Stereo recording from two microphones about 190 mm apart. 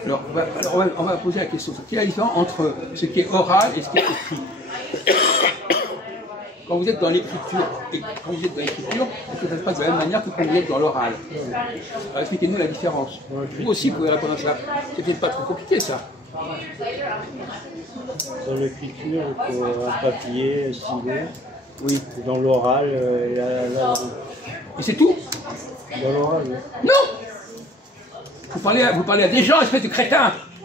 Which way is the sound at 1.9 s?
15° left (ahead or behind).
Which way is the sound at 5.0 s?
55° left (ahead or behind).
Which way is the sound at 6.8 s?
15° left (ahead or behind).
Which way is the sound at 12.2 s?
15° left (ahead or behind).